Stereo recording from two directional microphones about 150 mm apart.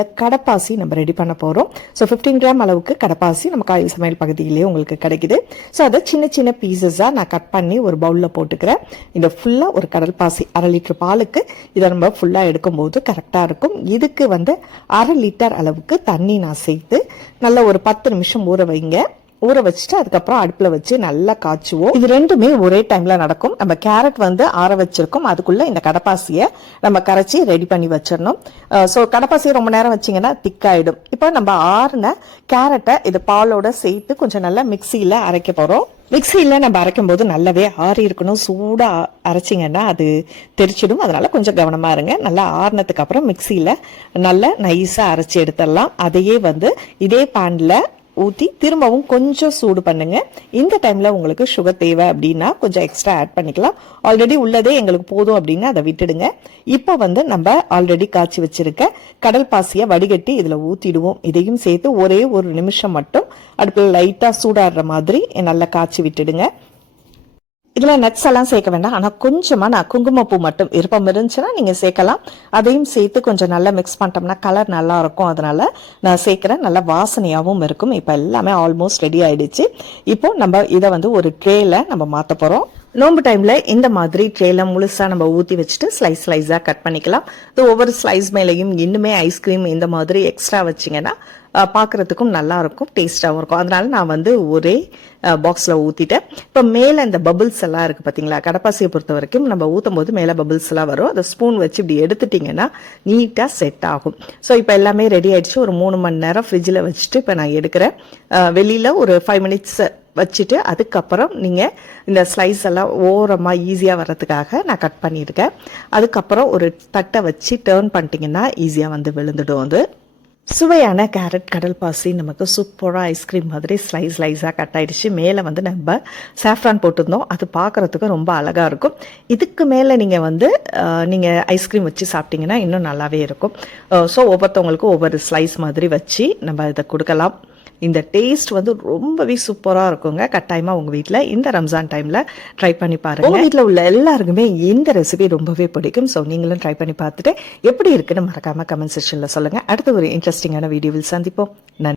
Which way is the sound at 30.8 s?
15° left (ahead or behind).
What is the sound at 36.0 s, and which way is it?
Speech, 50° left (ahead or behind).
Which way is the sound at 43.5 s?
40° left (ahead or behind).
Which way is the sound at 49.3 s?
35° left (ahead or behind).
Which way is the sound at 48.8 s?
15° left (ahead or behind).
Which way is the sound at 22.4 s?
20° left (ahead or behind).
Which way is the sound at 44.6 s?
45° left (ahead or behind).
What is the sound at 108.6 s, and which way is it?
A woman's voice, 20° left (ahead or behind).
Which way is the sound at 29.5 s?
5° left (ahead or behind).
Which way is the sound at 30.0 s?
25° left (ahead or behind).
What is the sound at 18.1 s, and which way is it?
A woman's voice, 25° left (ahead or behind).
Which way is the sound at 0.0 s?
25° left (ahead or behind).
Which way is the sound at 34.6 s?
35° left (ahead or behind).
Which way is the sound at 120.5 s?
10° left (ahead or behind).